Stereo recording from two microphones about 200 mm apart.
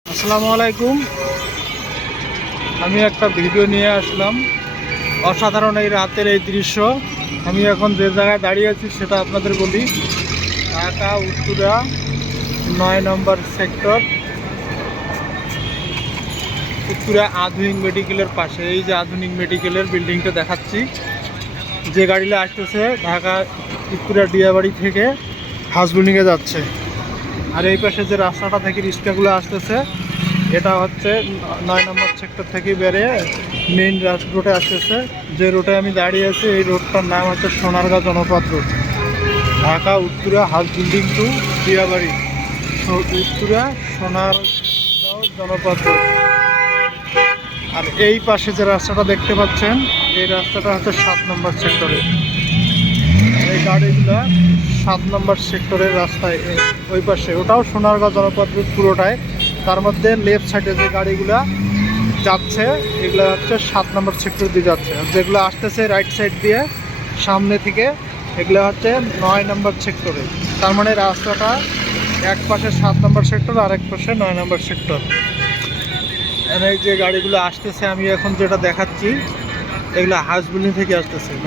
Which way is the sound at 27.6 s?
Centre (ahead or behind).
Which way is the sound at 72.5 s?
5° right (ahead or behind).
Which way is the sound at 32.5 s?
Centre (ahead or behind).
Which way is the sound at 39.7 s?
Centre (ahead or behind).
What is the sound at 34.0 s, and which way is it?
Speech, 10° left (ahead or behind).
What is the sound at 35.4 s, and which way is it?
Speech, 10° right (ahead or behind).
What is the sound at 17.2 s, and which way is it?
Speech, 5° left (ahead or behind).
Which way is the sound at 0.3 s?
Centre (ahead or behind).